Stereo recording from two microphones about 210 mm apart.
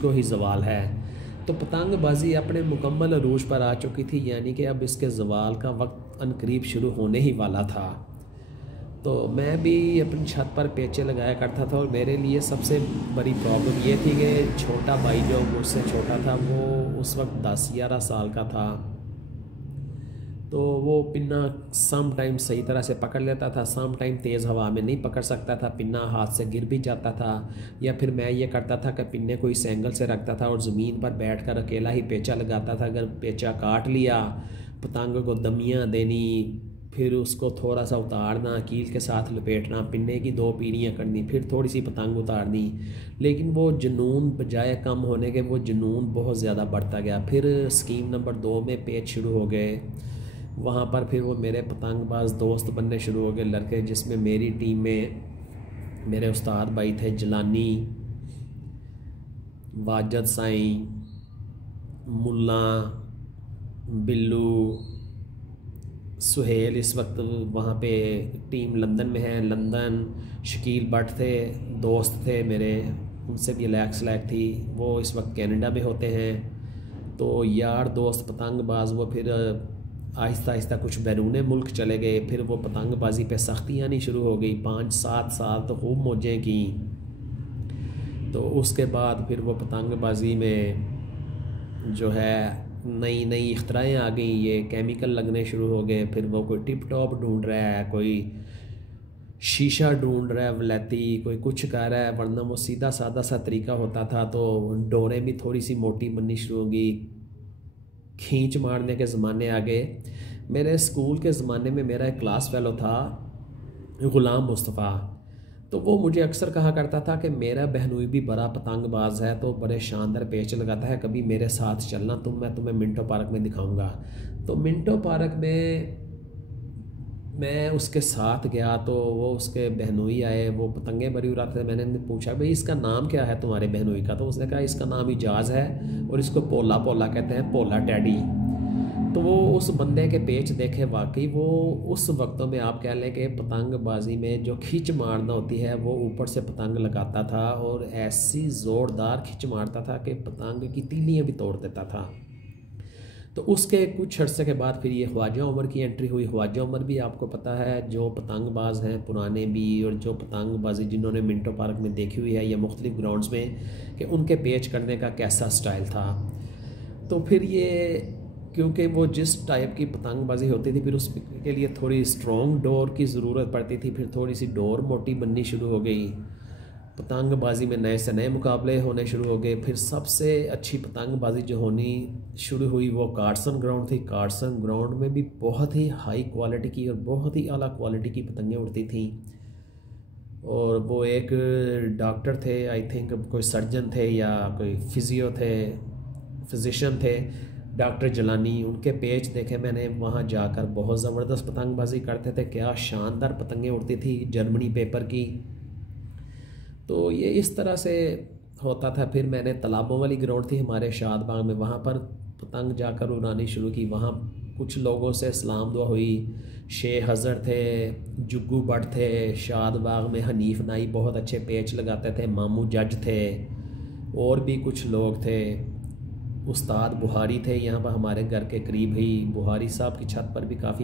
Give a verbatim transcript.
को ही ज़वाल है। तो पतंगबाजी अपने मुकम्मल अरूज पर आ चुकी थी, यानी कि अब इसके ज़वाल का वक्त अनकरीब शुरू होने ही वाला था। तो मैं भी अपनी छत पर पेचे लगाया करता था और मेरे लिए सबसे बड़ी प्रॉब्लम ये थी कि छोटा भाई जो मुझसे छोटा था वो उस वक्त दस ग्यारह साल का था, तो वो पिन्ना सम टाइम सही तरह से पकड़ लेता था, सम टाइम तेज़ हवा में नहीं पकड़ सकता था, पिन्ना हाथ से गिर भी जाता था। या फिर मैं ये करता था कि पिन्ने को इस एंगल से रखता था और ज़मीन पर बैठकर अकेला ही पेचा लगाता था। अगर पेचा काट लिया, पतंग को दमियाँ देनी, फिर उसको थोड़ा सा उतारना, कील के साथ लपेटना, पिन्ने की दो पीढ़ियाँ करनी, फिर थोड़ी सी पतंग उतारनी। लेकिन वो जुनून बजाय कम होने के वो जुनून बहुत ज़्यादा बढ़ता गया। फिर स्कीम नंबर दो में पेच शुरू हो गए। वहाँ पर फिर वो मेरे पतंगबाज दोस्त बनने शुरू हो गए लड़के, जिसमें मेरी टीम में मेरे उस्ताद भाई थे जलानी, वाजद साईं, मुल्ला, बिल्लू, सुहेल इस वक्त वहाँ पे टीम लंदन में है, लंदन, शकील भट्ट थे, दोस्त थे मेरे, उनसे भी अलैक सलैक थी, वो इस वक्त कनाडा में होते हैं। तो यार दोस्त पतंगबाज वो फिर आहिस्ता आहिस्ता कुछ बैरूने मुल्क चले गए। फिर वो पतंगबाजी पे सख्ती आनी शुरू हो गई। पाँच सात साल तो खूब मौजें की। तो उसके बाद फिर वो पतंगबाजी में जो है नई नई इख्तराएँ आ गई, ये केमिकल लगने शुरू हो गए। फिर वो कोई टिप टॉप ढूंढ रहा है, कोई शीशा ढूंढ रहा है वलैती, कोई कुछ कर रहा है, वरना वो सीधा सादा सा तरीका होता था। तो डोरें भी थोड़ी सी मोटी बननी शुरू हो गई, खींच मारने के ज़माने आ गए। मेरे स्कूल के ज़माने में मेरा एक क्लास फेलो था ग़ुलाम मुस्तफ़ा, तो वो मुझे अक्सर कहा करता था कि मेरा बहनोई भी बड़ा पतंगबाज है, तो बड़े शानदार पेच लगाता है, कभी मेरे साथ चलना तुम, मैं तुम्हें मिंटो पार्क में दिखाऊंगा। तो मिंटो पार्क में मैं उसके साथ गया, तो वो उसके बहनोई आए, वो पतंगे बरी उड़ाते थे। मैंने पूछा भाई इसका नाम क्या है तुम्हारे बहनोई का? तो उसने कहा इसका नाम इजाज़ है और इसको पोला पोला कहते हैं, पोला टैडी। तो वो उस बंदे के पेच देखे, वाकई वो उस वक्तों में आप कह लें कि पतंगबाजी में जो खिंच मारना होती है वो ऊपर से पतंग लगाता था और ऐसी ज़ोरदार खिंच मारता था कि पतंग की तीलियाँ भी तोड़ देता था। तो उसके कुछ अर्से के बाद फिर ये ख्वाजा उमर की एंट्री हुई। ख्वाजा उमर भी आपको पता है जो पतंगबाज हैं पुराने भी, और जो पतंगबाजी जिन्होंने मिंटो पार्क में देखी हुई है या मुख्तलिफ ग्राउंड्स में, कि उनके पेच करने का कैसा स्टाइल था। तो फिर ये क्योंकि वो जिस टाइप की पतंगबाजी होती थी, फिर उसके लिए थोड़ी स्ट्रॉन्ग डोर की ज़रूरत पड़ती थी। फिर थोड़ी सी डोर मोटी बननी शुरू हो गई। पतंगबाजी में नए से नए मुकाबले होने शुरू हो गए। फिर सबसे अच्छी पतंगबाजी जो होनी शुरू हुई वो कार्सन ग्राउंड थी। कार्सन ग्राउंड में भी बहुत ही हाई क्वालिटी की और बहुत ही आला क्वालिटी की पतंगें उड़ती थी। और वो एक डॉक्टर थे, आई थिंक कोई सर्जन थे या कोई फिजियो थे, फिजिशियन थे, डॉक्टर जलानी, उनके पेच देखे मैंने वहाँ जाकर। बहुत ज़बरदस्त पतंगबाजी करते थे, क्या शानदार पतंगें उड़ती थी जर्मनी पेपर की। तो ये इस तरह से होता था। फिर मैंने तालाबों वाली ग्राउंड थी हमारे शादबाग में, वहाँ पर पतंग जाकर उड़ानी शुरू की। वहाँ कुछ लोगों से सलाम दुआ हुई। शेख हज़र थे, जुग्गू भट्ट थे, शादबाग में हनीफ नाई बहुत अच्छे पेच लगाते थे, मामू जज थे, और भी कुछ लोग थे। उस्ताद बुहारी थे यहाँ पर हमारे घर के करीब ही, बुहारी साहब की छत पर भी काफ़ी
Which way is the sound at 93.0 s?
55° right (ahead or behind).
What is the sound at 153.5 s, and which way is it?
Speech, 55° right (ahead or behind).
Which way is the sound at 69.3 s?
60° right (ahead or behind).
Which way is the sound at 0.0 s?
60° right (ahead or behind).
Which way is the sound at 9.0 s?
60° right (ahead or behind).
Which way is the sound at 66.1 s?
60° right (ahead or behind).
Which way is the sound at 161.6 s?
60° right (ahead or behind).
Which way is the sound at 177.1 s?
60° right (ahead or behind).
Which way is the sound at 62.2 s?
60° right (ahead or behind).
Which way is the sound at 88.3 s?
55° right (ahead or behind).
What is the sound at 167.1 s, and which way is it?
Speech, 60° right (ahead or behind).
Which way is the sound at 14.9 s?
55° right (ahead or behind).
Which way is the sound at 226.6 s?
55° right (ahead or behind).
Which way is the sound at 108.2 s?
55° right (ahead or behind).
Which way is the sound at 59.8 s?
60° right (ahead or behind).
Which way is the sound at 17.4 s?
55° right (ahead or behind).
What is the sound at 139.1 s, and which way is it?
Speech, 60° right (ahead or behind).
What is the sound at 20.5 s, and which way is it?
Speech, 55° right (ahead or behind).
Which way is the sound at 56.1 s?
60° right (ahead or behind).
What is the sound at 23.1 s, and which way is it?
Speech, 60° right (ahead or behind).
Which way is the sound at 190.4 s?
60° right (ahead or behind).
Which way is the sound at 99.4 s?
55° right (ahead or behind).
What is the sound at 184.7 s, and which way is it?
A man's voice, 60° right (ahead or behind).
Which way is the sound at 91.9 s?
60° right (ahead or behind).